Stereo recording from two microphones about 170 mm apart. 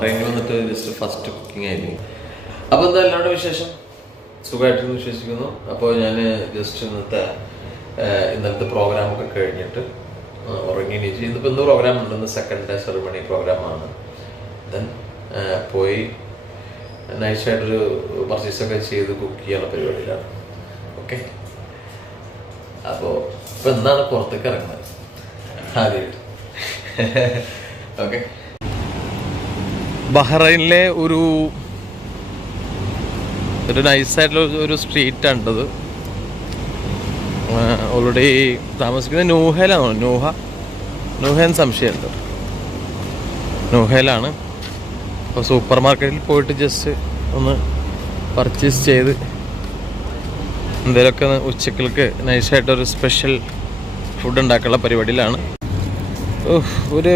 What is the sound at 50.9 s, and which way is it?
Speech, 5° right (ahead or behind).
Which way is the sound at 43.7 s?
10° right (ahead or behind).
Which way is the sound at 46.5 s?
25° right (ahead or behind).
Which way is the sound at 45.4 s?
15° right (ahead or behind).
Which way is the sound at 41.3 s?
20° right (ahead or behind).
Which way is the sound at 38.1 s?
5° right (ahead or behind).